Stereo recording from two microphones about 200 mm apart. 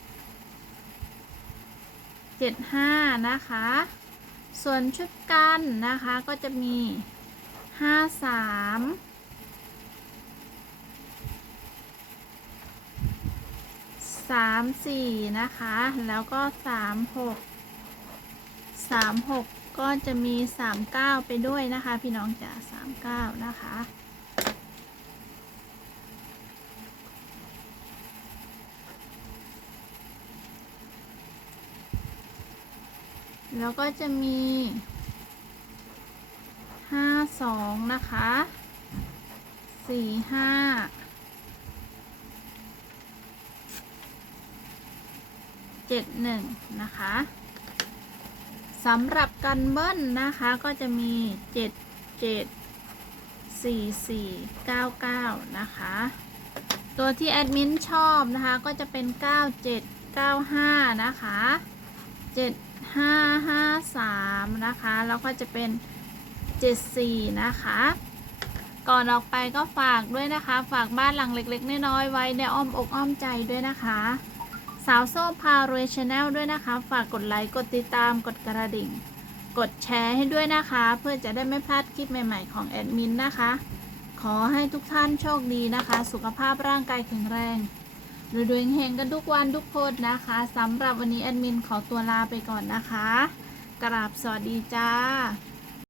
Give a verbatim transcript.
เจ็ดห้านะคะส่วนชุดกันนะคะก็จะมีห้าสามสามสี่นะคะแล้วก็สามหกสามหกก็จะมีสามเก้าไปด้วยนะคะพี่น้องจ๋าสามเก้านะคะแล้วก็จะมีห้าสองนะคะสี่ห้าเจ็ดหนึ่งนะคะสำหรับกันเบิ้ลนะคะก็จะมีเจ็ดเจ็ดสี่สี่เก้าเก้านะคะตัวที่แอดมินชอบนะคะก็จะเป็นเก้าเจ็ดเก้าห้านะคะเจ็ดห้าห้าสามนะคะแล้วก็จะเป็นเจ็ดสี่นะคะก่อนออกไปก็ฝากด้วยนะคะฝากบ้านหลังเล็กๆน้อยๆไว้ในอ้อมอกอ้อมใจด้วยนะคะสาวโซ่พารวยชาแนลด้วยนะคะฝากกดไลค์กดติดตามกดกระดิ่งกดแชร์ให้ด้วยนะคะเพื่อจะได้ไม่พลาดคลิปใหม่ๆของแอดมินนะคะขอให้ทุกท่านโชคดีนะคะสุขภาพร่างกายแข็งแรงรวยๆเฮงกันทุกวันทุกคนนะคะสำหรับวันนี้แอดมินขอตัวลาไปก่อนนะคะกราบสวัสดีจ้า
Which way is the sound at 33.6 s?
15° left (ahead or behind).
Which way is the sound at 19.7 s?
5° left (ahead or behind).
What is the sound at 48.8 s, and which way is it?
Speech, 15° left (ahead or behind).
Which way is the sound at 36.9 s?
15° left (ahead or behind).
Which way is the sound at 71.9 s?
5° left (ahead or behind).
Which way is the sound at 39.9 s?
10° left (ahead or behind).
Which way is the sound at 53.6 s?
10° left (ahead or behind).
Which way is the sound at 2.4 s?
10° left (ahead or behind).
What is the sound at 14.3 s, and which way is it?
Speech, 10° left (ahead or behind).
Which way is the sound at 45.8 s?
10° left (ahead or behind).